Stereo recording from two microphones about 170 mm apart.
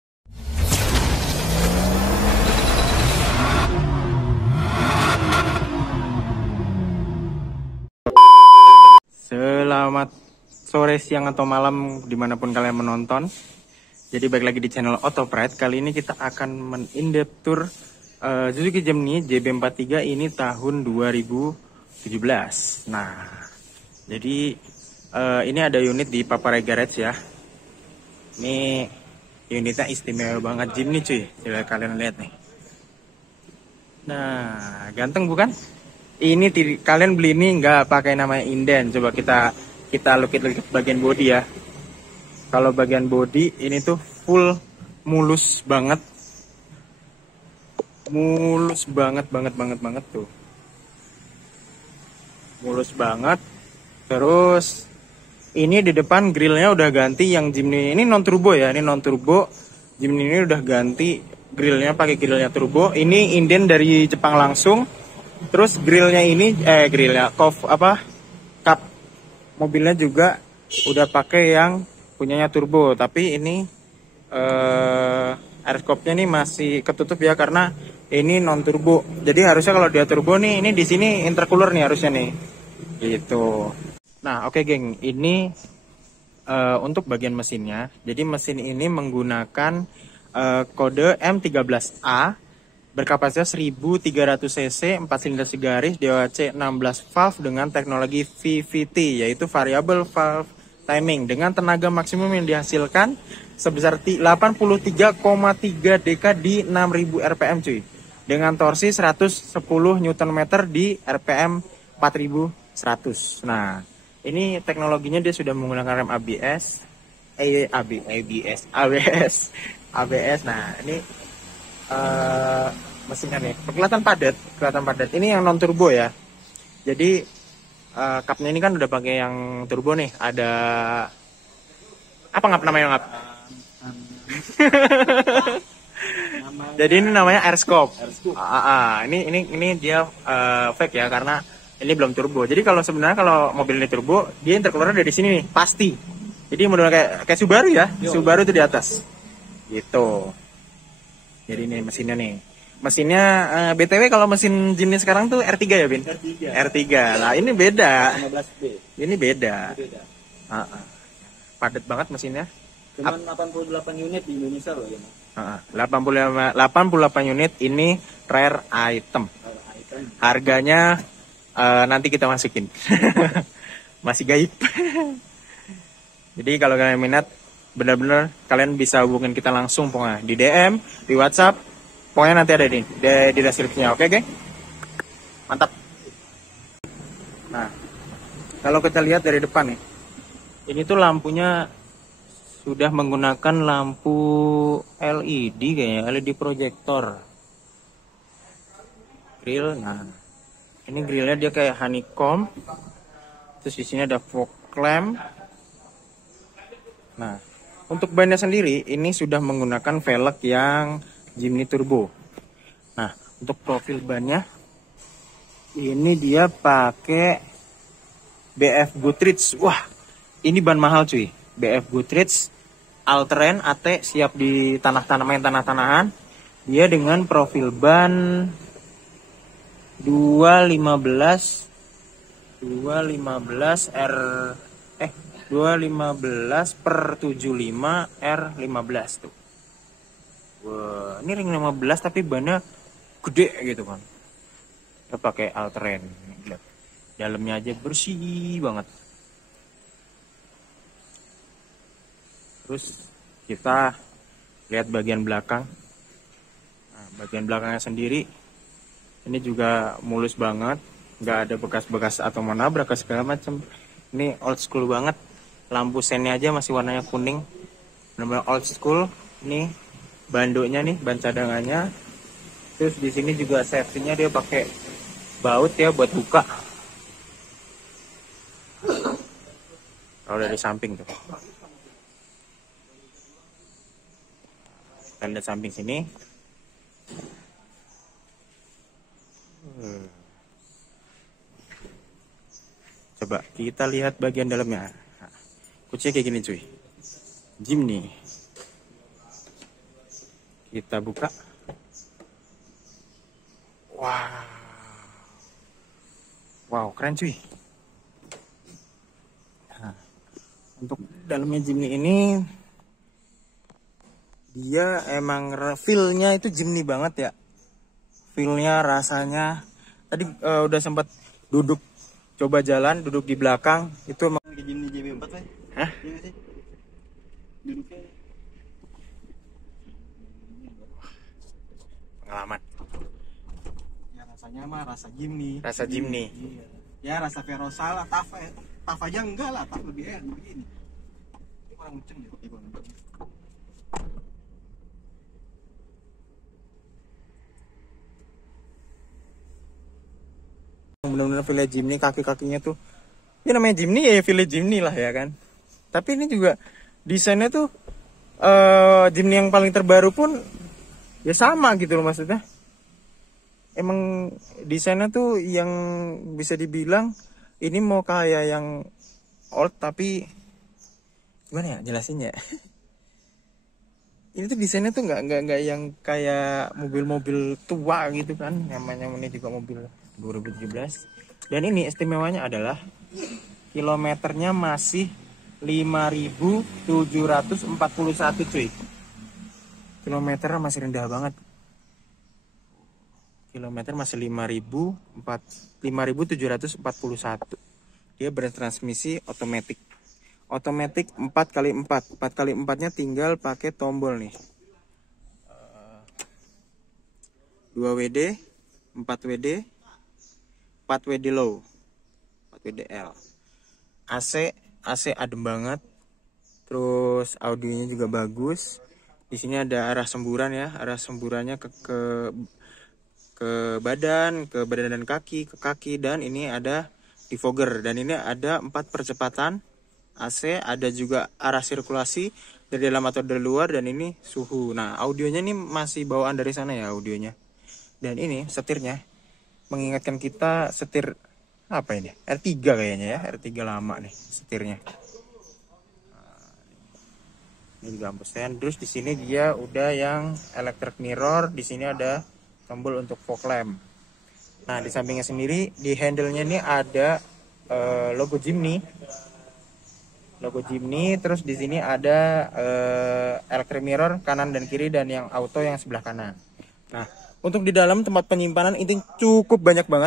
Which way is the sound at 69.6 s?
15° left (ahead or behind).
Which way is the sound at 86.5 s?
5° left (ahead or behind).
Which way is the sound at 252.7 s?
10° left (ahead or behind).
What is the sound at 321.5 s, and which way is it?
Speech, 25° left (ahead or behind).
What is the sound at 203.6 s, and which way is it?
Speech, centre (ahead or behind).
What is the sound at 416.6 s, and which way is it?
Speech, 15° left (ahead or behind).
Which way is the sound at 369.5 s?
5° left (ahead or behind).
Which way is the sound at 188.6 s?
15° left (ahead or behind).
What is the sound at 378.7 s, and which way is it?
Speech, 15° right (ahead or behind).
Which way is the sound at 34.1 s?
Centre (ahead or behind).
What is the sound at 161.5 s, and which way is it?
Speech, centre (ahead or behind).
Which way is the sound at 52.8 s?
Centre (ahead or behind).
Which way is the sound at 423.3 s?
5° left (ahead or behind).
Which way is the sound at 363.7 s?
10° left (ahead or behind).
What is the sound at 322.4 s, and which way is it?
Speech, 10° left (ahead or behind).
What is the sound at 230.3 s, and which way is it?
Speech, 5° left (ahead or behind).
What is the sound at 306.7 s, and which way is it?
Speech, 5° left (ahead or behind).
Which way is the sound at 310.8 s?
5° left (ahead or behind).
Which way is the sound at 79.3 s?
20° left (ahead or behind).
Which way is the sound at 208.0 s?
5° left (ahead or behind).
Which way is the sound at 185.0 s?
5° right (ahead or behind).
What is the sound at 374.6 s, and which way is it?
Speech, 10° left (ahead or behind).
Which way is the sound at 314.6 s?
20° left (ahead or behind).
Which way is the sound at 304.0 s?
Centre (ahead or behind).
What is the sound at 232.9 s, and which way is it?
Speech, centre (ahead or behind).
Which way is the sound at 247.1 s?
5° left (ahead or behind).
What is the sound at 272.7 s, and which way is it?
Speech, 15° left (ahead or behind).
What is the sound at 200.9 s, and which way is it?
Speech, 15° left (ahead or behind).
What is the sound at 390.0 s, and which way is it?
Speech, 15° left (ahead or behind).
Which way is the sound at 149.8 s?
10° left (ahead or behind).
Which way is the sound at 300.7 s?
10° left (ahead or behind).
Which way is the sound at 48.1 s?
5° left (ahead or behind).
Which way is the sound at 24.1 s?
5° left (ahead or behind).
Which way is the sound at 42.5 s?
10° left (ahead or behind).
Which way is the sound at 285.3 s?
5° left (ahead or behind).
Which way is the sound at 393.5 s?
10° left (ahead or behind).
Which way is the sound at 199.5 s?
5° left (ahead or behind).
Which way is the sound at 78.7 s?
30° left (ahead or behind).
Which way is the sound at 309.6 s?
10° right (ahead or behind).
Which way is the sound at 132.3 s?
Centre (ahead or behind).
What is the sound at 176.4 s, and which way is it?
A man's voice, 5° left (ahead or behind).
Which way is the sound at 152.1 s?
10° left (ahead or behind).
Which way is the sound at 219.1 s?
Centre (ahead or behind).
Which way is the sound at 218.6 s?
15° left (ahead or behind).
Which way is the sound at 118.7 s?
5° left (ahead or behind).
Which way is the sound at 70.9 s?
15° left (ahead or behind).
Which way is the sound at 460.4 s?
Centre (ahead or behind).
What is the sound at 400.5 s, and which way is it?
Speech, 15° left (ahead or behind).